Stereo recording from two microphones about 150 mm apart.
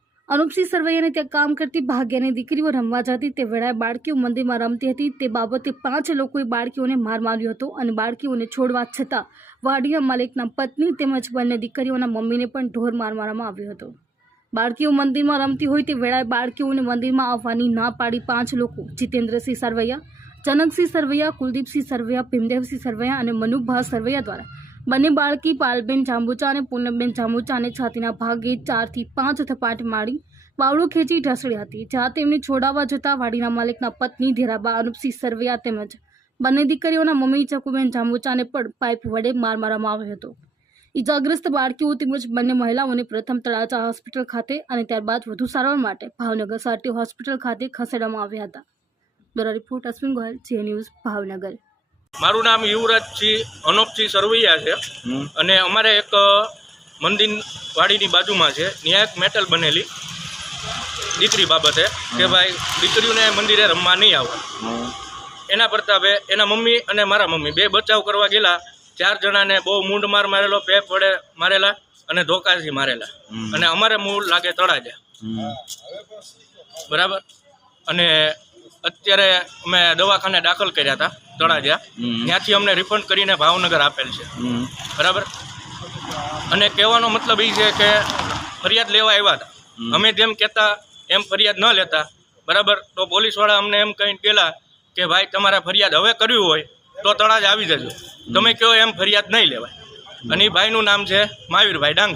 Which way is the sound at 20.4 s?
15° right (ahead or behind).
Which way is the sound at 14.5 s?
15° right (ahead or behind).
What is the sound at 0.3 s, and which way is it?
A woman's voice, 15° right (ahead or behind).